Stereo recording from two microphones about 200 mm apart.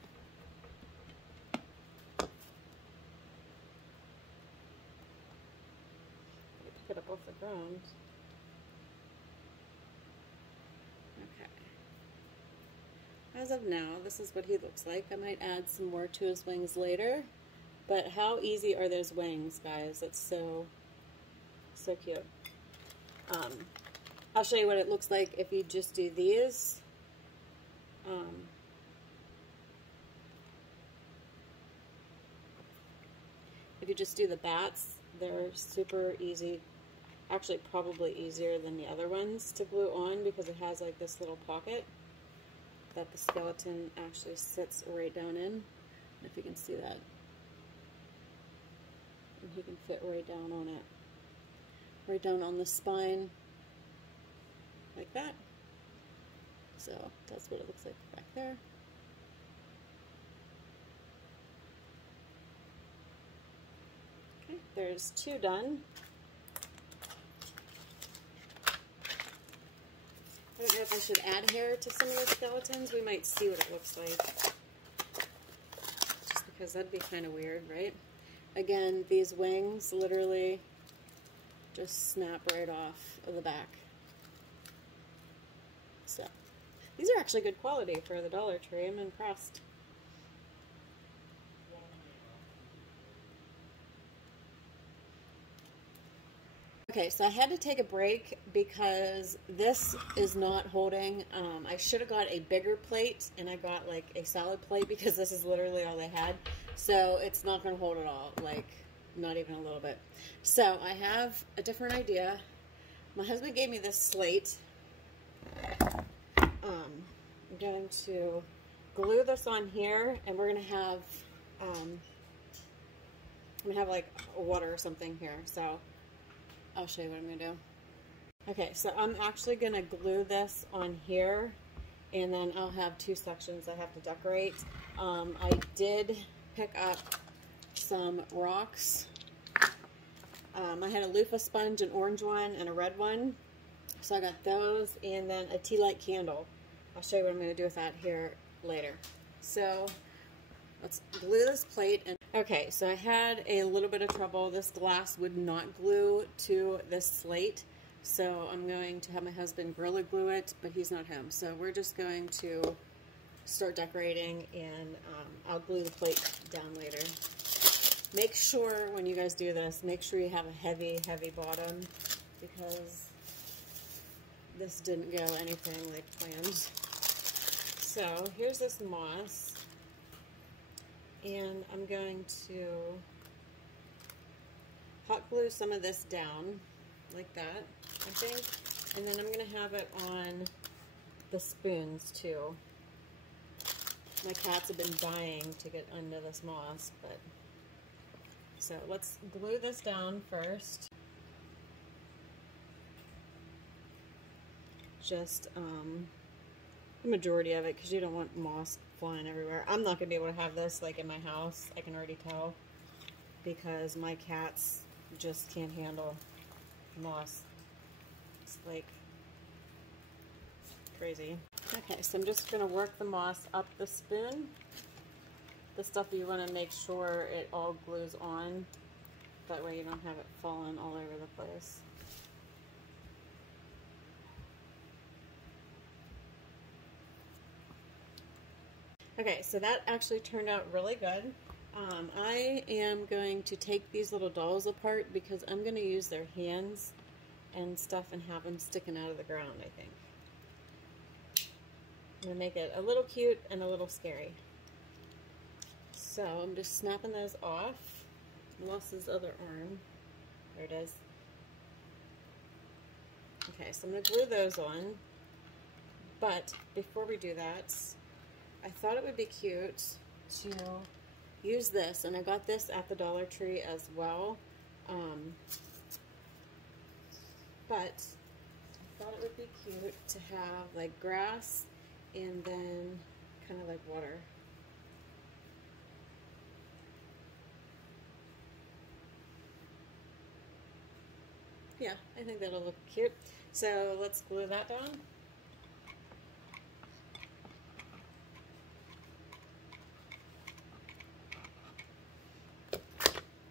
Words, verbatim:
Pick it up off the ground. Okay. As of now, this is what he looks like. I might add some more to his wings later, but how easy are those wings, guys? It's so, so cute. Um, I'll show you what it looks like if you just do these. Um, if you just do the bats, they're super easy. Actually, probably easier than the other ones to glue on because it has like this little pocket that the skeleton actually sits right down in. If you can see that. And he can fit right down on it. Right down on the spine. Like that. So that's what it looks like back there. Okay, there's two done. I don't know if I should add hair to some of the skeletons. We might see what it looks like. Just because that'd be kind of weird, right? Again, these wings literally just snap right off of the back. So, these are actually good quality for the Dollar Tree. I'm impressed. Okay, so I had to take a break because this is not holding. Um, I should have got a bigger plate, and I got like a solid plate because this is literally all they had. So it's not going to hold at all, like not even a little bit. So I have a different idea. My husband gave me this slate. Um, I'm going to glue this on here, and we're going to have, um, I'm going to have like water or something here. So I'll show you what I'm going to do. Okay, so I'm actually going to glue this on here, and then I'll have two sections I have to decorate. Um, I did pick up some rocks. Um, I had a loofah sponge, an orange one, and a red one. So I got those, and then a tea light candle. I'll show you what I'm going to do with that here later. So let's glue this plate. And okay, so I had a little bit of trouble. This glass would not glue to this slate. So I'm going to have my husband Gorilla Glue it, but he's not home. So we're just going to start decorating, and um, I'll glue the plate down later. Make sure when you guys do this, make sure you have a heavy, heavy bottom, because this didn't go anything like planned. So here's this moss, and I'm going to hot glue some of this down like that, I think, and then I'm going to have it on the spoons too. My cats have been dying to get under this moss, but so let's glue this down first. Just um, the majority of it, because you don't want moss flying everywhere. I'm not going to be able to have this like in my house, I can already tell, because my cats just can't handle moss. It's like crazy. Okay, so I'm just going to work the moss up the spoon. The stuff you want to make sure it all glues on. That way you don't have it falling all over the place. Okay, so that actually turned out really good. Um, I am going to take these little dolls apart because I'm going to use their hands and stuff and have them sticking out of the ground, I think. I'm going to make it a little cute and a little scary. So I'm just snapping those off. Lost his other arm. There it is. Okay, so I'm going to glue those on. But before we do that, I thought it would be cute to use this, and I got this at the Dollar Tree as well. Um, but I thought it would be cute to have like grass and then kind of like water. Yeah, I think that'll look cute. So let's glue that down.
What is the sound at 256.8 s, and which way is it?
A woman's voice, 35° right (ahead or behind).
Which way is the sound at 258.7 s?
60° right (ahead or behind).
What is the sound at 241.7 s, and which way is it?
Speech, 40° right (ahead or behind).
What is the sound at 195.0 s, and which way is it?
Speech, 35° right (ahead or behind).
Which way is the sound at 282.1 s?
45° right (ahead or behind).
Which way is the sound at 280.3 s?
50° right (ahead or behind).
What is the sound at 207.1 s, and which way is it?
Speech, 35° right (ahead or behind).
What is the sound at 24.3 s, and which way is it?
A woman's voice, 30° right (ahead or behind).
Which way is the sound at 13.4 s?
45° right (ahead or behind).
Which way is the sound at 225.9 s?
20° right (ahead or behind).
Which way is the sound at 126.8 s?
40° right (ahead or behind).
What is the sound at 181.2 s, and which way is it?
Speech, 30° right (ahead or behind).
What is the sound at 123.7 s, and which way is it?
A woman's voice, 35° right (ahead or behind).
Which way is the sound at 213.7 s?
40° right (ahead or behind).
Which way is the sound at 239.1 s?
40° right (ahead or behind).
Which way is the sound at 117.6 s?
35° right (ahead or behind).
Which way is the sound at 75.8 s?
20° right (ahead or behind).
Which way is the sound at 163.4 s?
45° right (ahead or behind).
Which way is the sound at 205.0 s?
35° right (ahead or behind).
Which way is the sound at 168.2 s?
45° right (ahead or behind).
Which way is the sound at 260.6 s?
40° right (ahead or behind).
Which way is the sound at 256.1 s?
40° right (ahead or behind).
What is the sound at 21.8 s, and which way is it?
Speech, 30° right (ahead or behind).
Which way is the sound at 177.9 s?
35° right (ahead or behind).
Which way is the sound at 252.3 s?
35° right (ahead or behind).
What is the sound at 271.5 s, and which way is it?
A woman's voice, 45° right (ahead or behind).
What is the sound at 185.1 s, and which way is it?
Speech, 40° right (ahead or behind).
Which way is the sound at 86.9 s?
35° right (ahead or behind).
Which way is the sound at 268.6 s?
45° right (ahead or behind).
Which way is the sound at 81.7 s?
40° right (ahead or behind).